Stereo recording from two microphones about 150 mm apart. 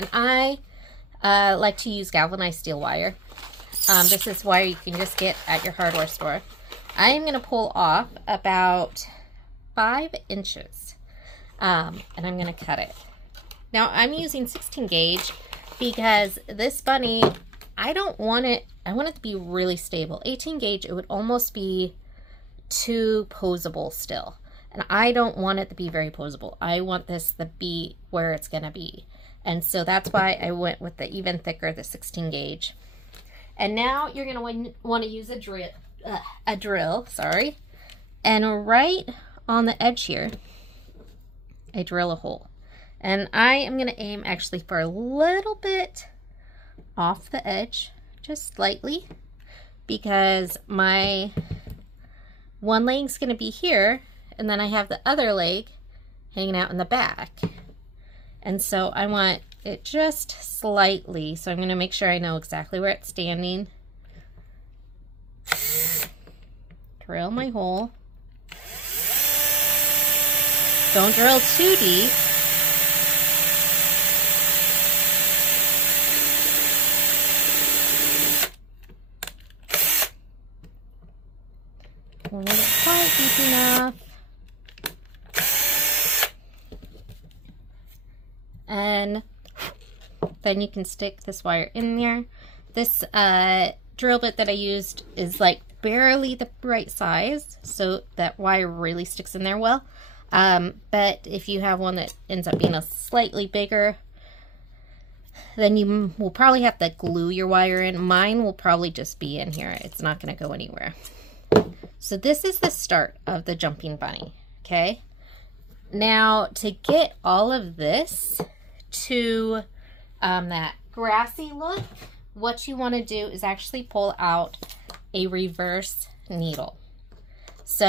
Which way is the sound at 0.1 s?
30° right (ahead or behind).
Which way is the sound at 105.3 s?
45° right (ahead or behind).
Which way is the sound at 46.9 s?
25° right (ahead or behind).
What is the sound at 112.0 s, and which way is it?
Speech, 55° right (ahead or behind).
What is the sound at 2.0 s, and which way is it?
Speech, 20° right (ahead or behind).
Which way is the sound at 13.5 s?
55° right (ahead or behind).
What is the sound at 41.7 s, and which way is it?
Speech, 35° right (ahead or behind).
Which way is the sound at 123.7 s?
45° right (ahead or behind).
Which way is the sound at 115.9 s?
20° right (ahead or behind).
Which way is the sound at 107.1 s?
70° right (ahead or behind).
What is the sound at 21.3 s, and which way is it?
Speech, 30° right (ahead or behind).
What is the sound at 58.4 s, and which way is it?
A woman's voice, 35° right (ahead or behind).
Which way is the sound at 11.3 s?
25° right (ahead or behind).